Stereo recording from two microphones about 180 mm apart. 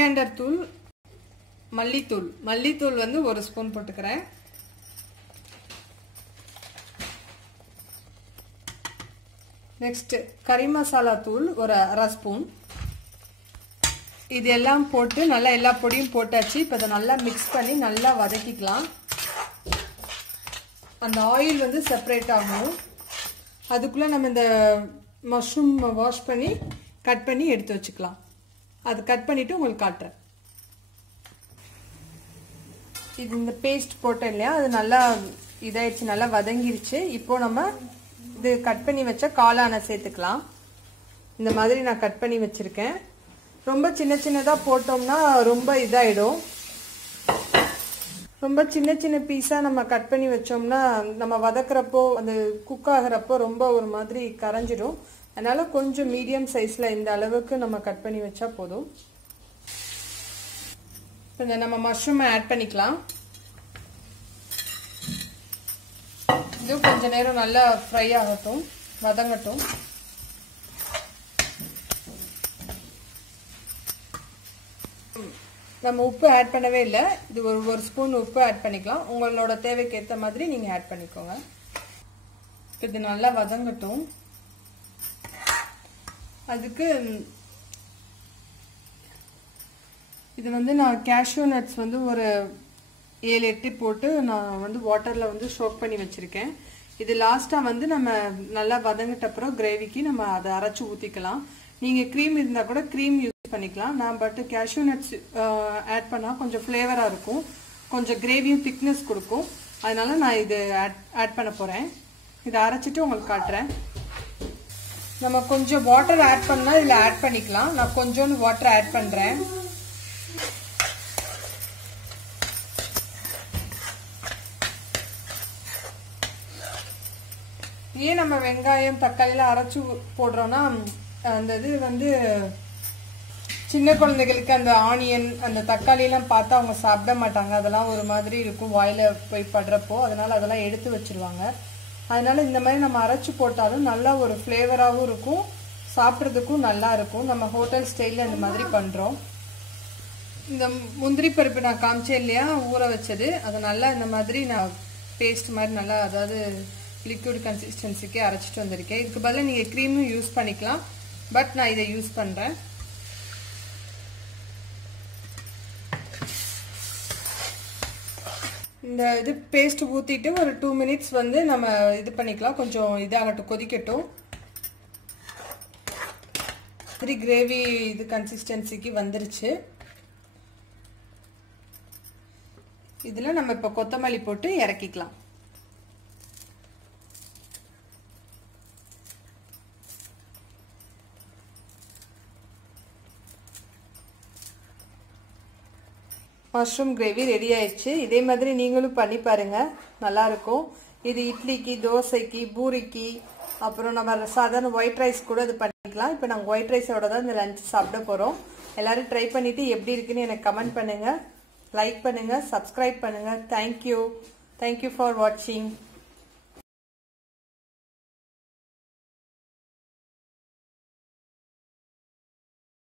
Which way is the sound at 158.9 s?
55° left (ahead or behind).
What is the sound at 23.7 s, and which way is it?
A woman's voice, 50° left (ahead or behind).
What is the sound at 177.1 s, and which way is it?
Speech, 65° left (ahead or behind).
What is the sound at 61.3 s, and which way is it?
A woman's voice, 55° left (ahead or behind).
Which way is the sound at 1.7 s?
60° left (ahead or behind).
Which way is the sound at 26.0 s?
60° left (ahead or behind).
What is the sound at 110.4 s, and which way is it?
A woman's voice, 35° left (ahead or behind).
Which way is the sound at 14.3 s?
50° left (ahead or behind).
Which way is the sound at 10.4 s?
45° left (ahead or behind).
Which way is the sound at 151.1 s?
50° left (ahead or behind).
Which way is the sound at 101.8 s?
40° left (ahead or behind).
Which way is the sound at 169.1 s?
75° left (ahead or behind).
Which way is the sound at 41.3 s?
10° right (ahead or behind).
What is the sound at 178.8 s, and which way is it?
A woman's voice, 85° left.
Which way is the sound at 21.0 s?
55° left (ahead or behind).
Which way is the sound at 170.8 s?
65° left (ahead or behind).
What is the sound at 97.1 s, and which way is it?
A woman's voice, 35° left (ahead or behind).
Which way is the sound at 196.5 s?
Centre (ahead or behind).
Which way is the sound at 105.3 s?
35° left (ahead or behind).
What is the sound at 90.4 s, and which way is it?
A woman's voice, 50° left (ahead or behind).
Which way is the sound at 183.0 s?
35° left (ahead or behind).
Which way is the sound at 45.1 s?
15° right (ahead or behind).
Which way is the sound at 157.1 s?
50° left (ahead or behind).